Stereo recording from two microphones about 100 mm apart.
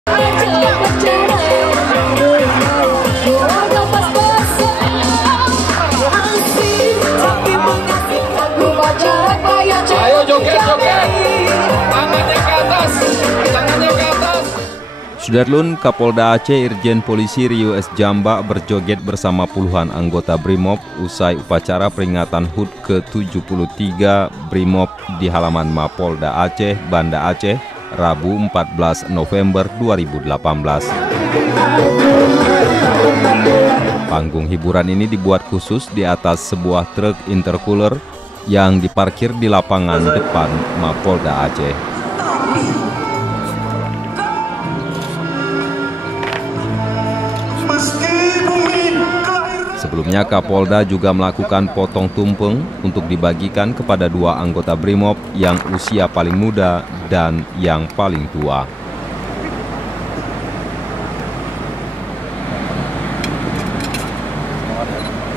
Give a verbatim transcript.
Sudarlun, Kapolda Aceh Irjen Polisi Riu S. Jamba berjoget bersama puluhan anggota Brimob usai upacara peringatan H U T ke tujuh puluh tiga Brimob di halaman Mapolda Aceh, Banda Aceh, Rabu empat belas November dua ribu delapan belas. Panggung hiburan ini dibuat khusus di atas sebuah truk intercooler yang diparkir di lapangan depan Mapolda Aceh. Sebelumnya Kapolda juga melakukan potong tumpeng untuk dibagikan kepada dua anggota Brimob yang usia paling muda dan yang paling tua.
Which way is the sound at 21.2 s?
Centre (ahead or behind).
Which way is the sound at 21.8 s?
Centre (ahead or behind).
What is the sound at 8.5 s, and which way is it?
Music, 15° right (ahead or behind).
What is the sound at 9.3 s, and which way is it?
Music, 15° left (ahead or behind).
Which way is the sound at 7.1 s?
15° left (ahead or behind).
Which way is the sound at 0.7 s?
15° left (ahead or behind).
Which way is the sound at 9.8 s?
15° right (ahead or behind).